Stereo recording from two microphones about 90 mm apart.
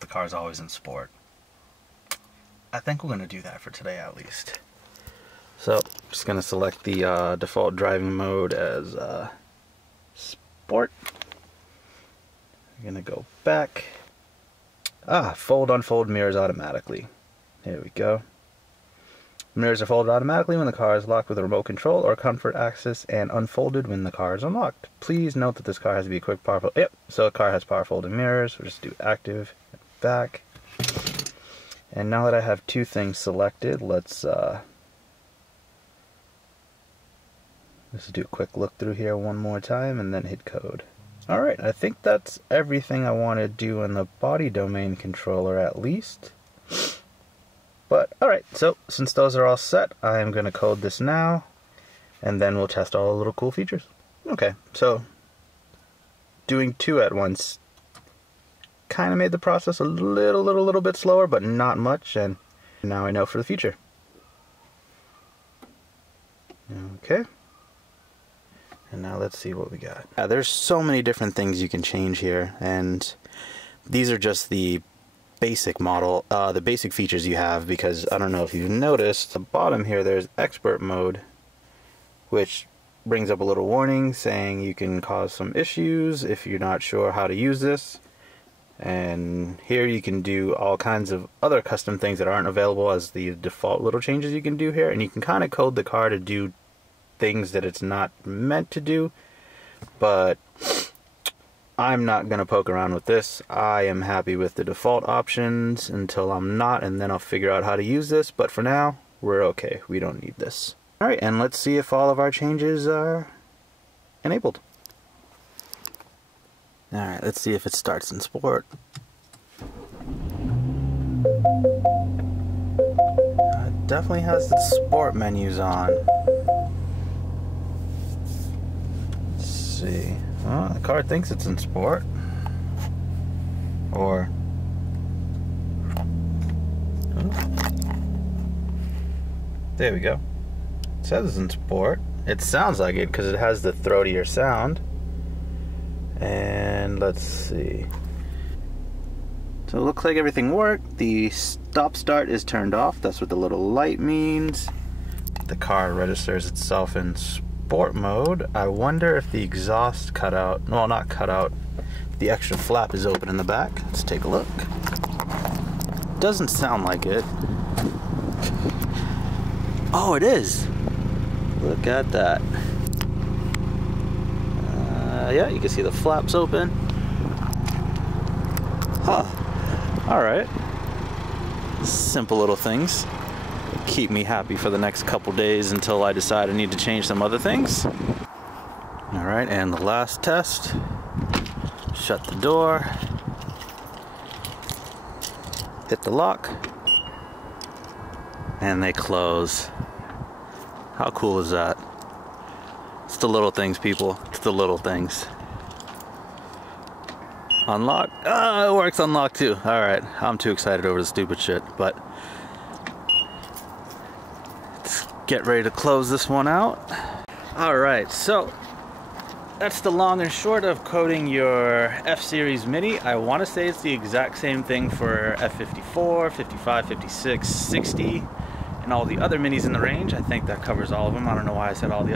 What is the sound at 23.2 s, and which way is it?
Speech, 25° left (ahead or behind).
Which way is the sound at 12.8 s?
20° left (ahead or behind).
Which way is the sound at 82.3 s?
30° right (ahead or behind).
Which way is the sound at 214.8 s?
15° right (ahead or behind).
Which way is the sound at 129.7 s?
40° right (ahead or behind).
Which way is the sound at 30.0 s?
25° left (ahead or behind).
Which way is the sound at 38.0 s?
30° left (ahead or behind).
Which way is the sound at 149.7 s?
5° right (ahead or behind).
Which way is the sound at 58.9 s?
25° left (ahead or behind).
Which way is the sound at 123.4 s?
35° right (ahead or behind).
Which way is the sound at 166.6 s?
20° right (ahead or behind).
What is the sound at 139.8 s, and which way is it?
Speech, 10° right (ahead or behind).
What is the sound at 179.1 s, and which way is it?
Speech, 30° right (ahead or behind).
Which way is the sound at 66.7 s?
30° left (ahead or behind).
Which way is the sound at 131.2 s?
15° right (ahead or behind).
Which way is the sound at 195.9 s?
20° right (ahead or behind).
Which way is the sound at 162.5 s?
30° right (ahead or behind).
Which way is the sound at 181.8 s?
30° right (ahead or behind).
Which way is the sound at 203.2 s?
15° right (ahead or behind).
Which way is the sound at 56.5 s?
30° left (ahead or behind).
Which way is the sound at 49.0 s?
35° left (ahead or behind).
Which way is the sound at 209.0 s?
15° right (ahead or behind).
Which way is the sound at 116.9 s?
25° right (ahead or behind).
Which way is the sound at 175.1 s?
10° right (ahead or behind).